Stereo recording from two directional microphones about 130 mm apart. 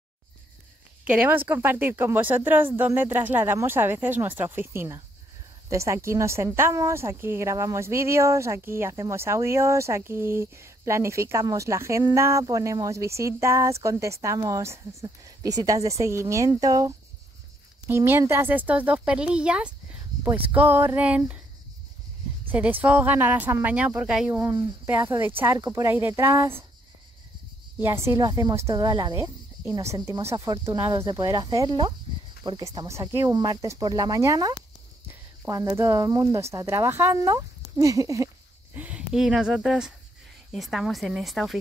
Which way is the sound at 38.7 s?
10° right (ahead or behind).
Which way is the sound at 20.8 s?
15° right (ahead or behind).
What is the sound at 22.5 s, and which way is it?
A woman's voice, 15° right (ahead or behind).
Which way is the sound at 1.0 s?
15° right (ahead or behind).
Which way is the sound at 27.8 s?
20° right (ahead or behind).